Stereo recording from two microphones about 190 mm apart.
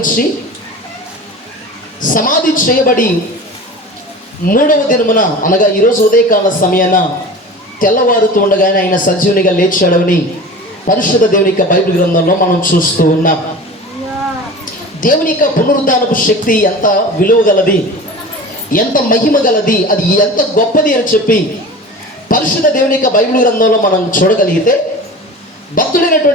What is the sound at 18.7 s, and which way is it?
A man's voice, 45° left (ahead or behind).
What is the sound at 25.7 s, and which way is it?
A man's voice, 50° left (ahead or behind).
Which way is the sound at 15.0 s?
45° left (ahead or behind).